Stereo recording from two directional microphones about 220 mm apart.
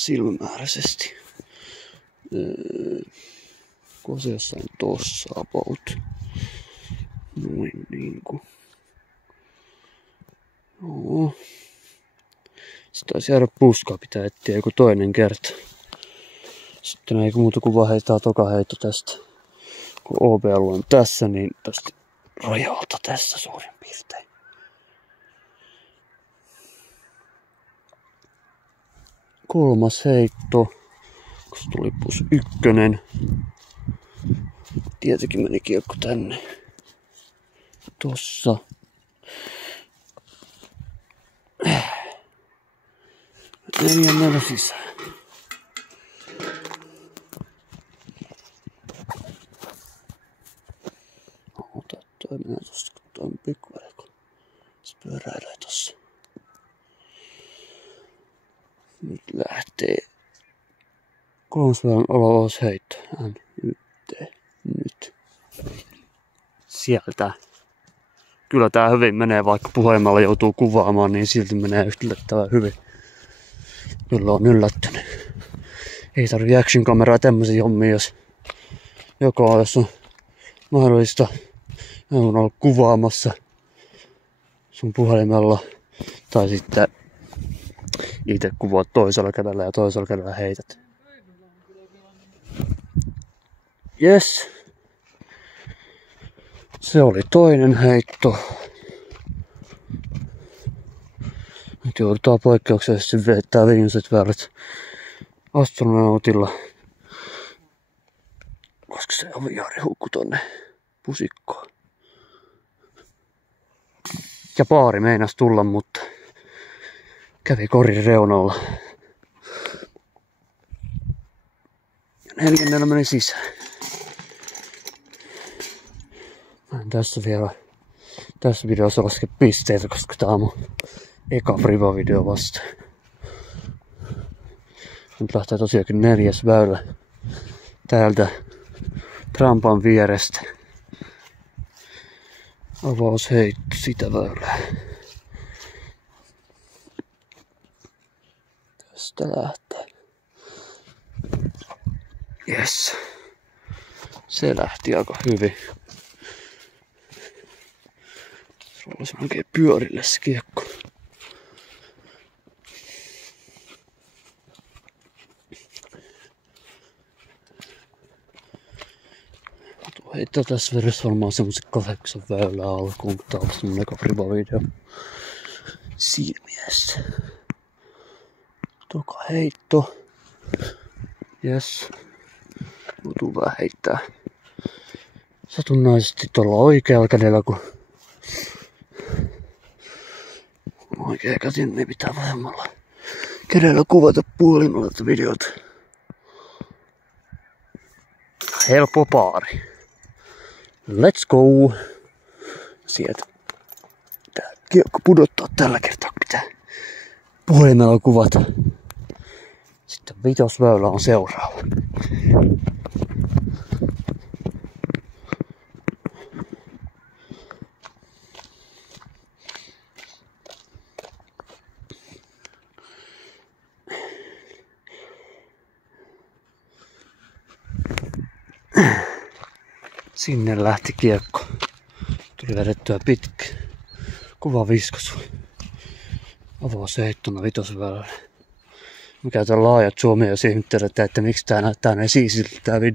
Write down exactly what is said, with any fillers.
silmämääräisesti. Öö, kun se jossain tossa about. Noin niinku. Joo. Se taisi jäädä puskaa, pitää etsiä joku toinen kerta. Sitten ei muuta kuin vaan heittää toka heitto tästä. Kun O B-alue on tässä, niin tästä rajalta tässä suurin piirtein. Kolmas heitto. Koska tuli plus ykkönen. Tietenkin meni kiekko tänne. Tossa. Neljännellä sisään. Ota toi menee tosta, kun toi on pikkuvareko. Se pyöräilee tossa. Nyt lähtee kolmosväylän alas heitto. Nyt. Nyt. Sieltä. Kyllä tää hyvin menee, vaikka puhelimella joutuu kuvaamaan, niin silti menee yllättävän hyvin. Kyllä on yllättynyt. Ei tarvii action kameraa tämmöisiä hommia, jos joko jos on mahdollista on olla kuvaamassa sun puhelimella tai sitten itse kuvaat toisella kädellä ja toisella kädellä heität. Yes. Se oli toinen heitto. Nyt joudutaan poikkeuksellisesti vettää viimeiset väylät astronautilla. Koska se aviaari hukkui tonne pusikkoon. Ja paari meinas tulla, mutta kävi korin reunalla. Ja neljännellä meni sisään. Mä en tässä vielä tässä videossa laske pisteitä, koska tää on mun eka priva-video vasta. Nyt lähtee tosiaankin neljäs väylä täältä Trampan vierestä. Avausheitto sitä väylää. Tästä lähtee. Yes. Se lähti aika hyvin. Se olisi oikein pyörille se kiekko. Tuo heittää tässä veressä varmaan semmoset kahdeksan väylää alkuun, kun tää on semmonen eka priva-video. Siinä mielessä. Toka heitto. Jes. Joutuu vähän heittää satunnaisesti tuolla oikealla kädellä, kun oikea käsi, niin pitää vasemmalla kädellä kuvata puhelimella tätä videota. Helppo paari. Let's go! Sieltä pitää kiekko pudottaa tällä kertaa, kun pitää puhelimella kuvata. Sitten vitosväylä on seuraava. Sinne lähti kiekko. Tuli vedettyä pitkä. Kuva viskosu. Avausheittona vitosväylällä. Mä käytän laajat suomia ja siihen yhteydettä, että miksi tää näyttää näin siisiltä tää video.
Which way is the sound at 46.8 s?
15° right (ahead or behind).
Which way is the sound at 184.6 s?
5° left (ahead or behind).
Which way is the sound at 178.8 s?
10° right (ahead or behind).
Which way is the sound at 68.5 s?
Centre (ahead or behind).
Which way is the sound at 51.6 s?
5° right (ahead or behind).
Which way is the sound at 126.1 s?
10° right (ahead or behind).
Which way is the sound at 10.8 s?
10° right (ahead or behind).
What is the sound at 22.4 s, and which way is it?
Speech, centre (ahead or behind).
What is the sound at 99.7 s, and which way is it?
Horse, 5° right (ahead or behind).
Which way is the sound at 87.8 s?
30° right (ahead or behind).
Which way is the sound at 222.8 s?
20° right (ahead or behind).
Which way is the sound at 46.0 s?
10° right (ahead or behind).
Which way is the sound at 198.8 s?
Centre (ahead or behind).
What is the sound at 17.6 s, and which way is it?
Speech, 15° right (ahead or behind).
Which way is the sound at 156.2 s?
5° left (ahead or behind).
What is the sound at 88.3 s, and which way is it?
Speech, 10° right (ahead or behind).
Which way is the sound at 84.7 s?
5° left (ahead or behind).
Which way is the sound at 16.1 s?
5° right (ahead or behind).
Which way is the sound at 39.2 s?
5° left (ahead or behind).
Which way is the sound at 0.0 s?
Centre (ahead or behind).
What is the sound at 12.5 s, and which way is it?
Speech, centre (ahead or behind).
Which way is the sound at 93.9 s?
10° right (ahead or behind).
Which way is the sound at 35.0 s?
10° right (ahead or behind).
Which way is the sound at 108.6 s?
10° right (ahead or behind).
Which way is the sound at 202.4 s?
10° right (ahead or behind).